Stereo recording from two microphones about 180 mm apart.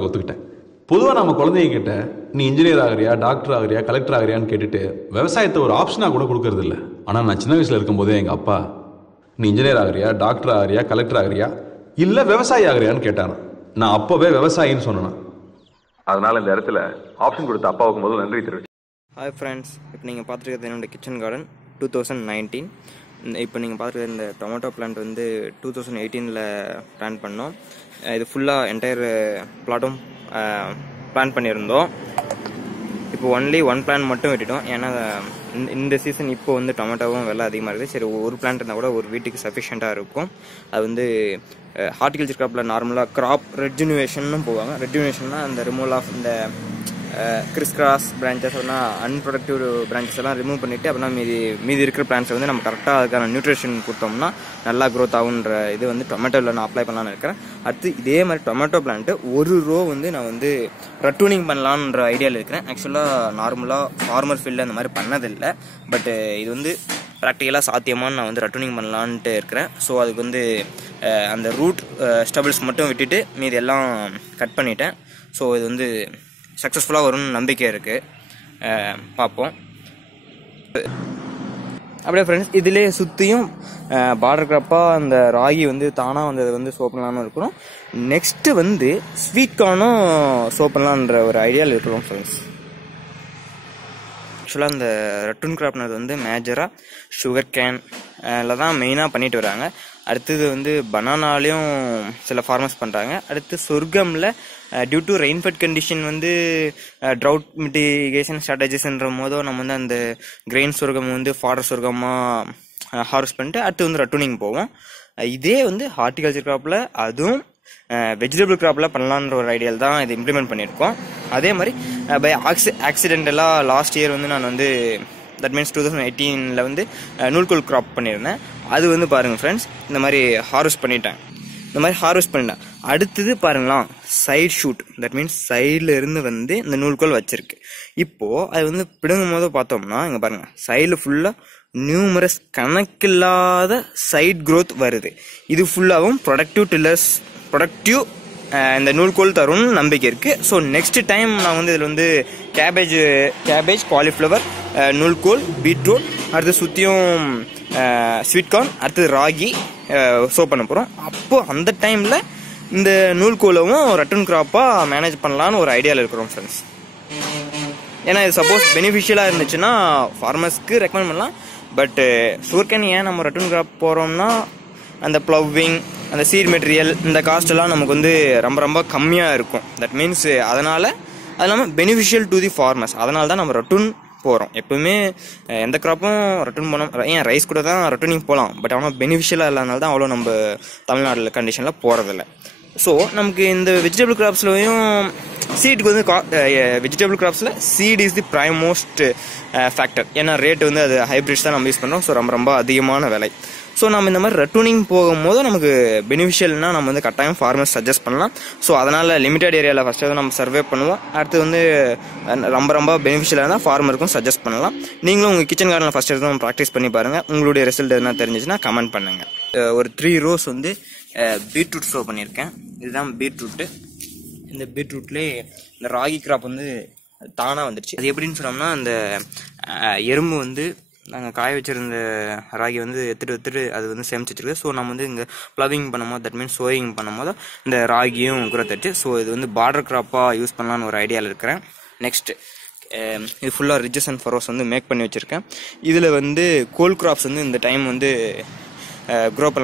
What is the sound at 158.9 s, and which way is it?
Speech, centre (ahead or behind).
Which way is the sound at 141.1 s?
Centre (ahead or behind).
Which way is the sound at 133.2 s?
10° left (ahead or behind).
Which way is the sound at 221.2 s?
Centre (ahead or behind).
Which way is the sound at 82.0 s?
5° right (ahead or behind).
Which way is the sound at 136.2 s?
Centre (ahead or behind).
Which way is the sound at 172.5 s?
15° left (ahead or behind).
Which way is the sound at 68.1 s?
5° right (ahead or behind).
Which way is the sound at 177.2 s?
10° right (ahead or behind).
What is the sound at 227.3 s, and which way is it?
Speech, centre (ahead or behind).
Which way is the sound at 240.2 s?
10° left (ahead or behind).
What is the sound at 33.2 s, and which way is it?
Speech, 5° right (ahead or behind).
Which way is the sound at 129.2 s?
Centre (ahead or behind).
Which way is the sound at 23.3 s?
Centre (ahead or behind).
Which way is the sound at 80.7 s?
5° left (ahead or behind).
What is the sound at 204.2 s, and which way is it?
Speech, centre (ahead or behind).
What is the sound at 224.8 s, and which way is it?
Speech, centre (ahead or behind).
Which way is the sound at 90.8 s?
15° right (ahead or behind).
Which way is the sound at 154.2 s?
Centre (ahead or behind).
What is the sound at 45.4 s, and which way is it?
Speech, centre (ahead or behind).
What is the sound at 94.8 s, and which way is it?
Speech, centre (ahead or behind).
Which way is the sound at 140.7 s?
10° left (ahead or behind).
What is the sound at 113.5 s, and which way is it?
Speech, 5° left (ahead or behind).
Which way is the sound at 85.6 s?
Centre (ahead or behind).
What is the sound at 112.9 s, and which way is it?
Speech, 5° left (ahead or behind).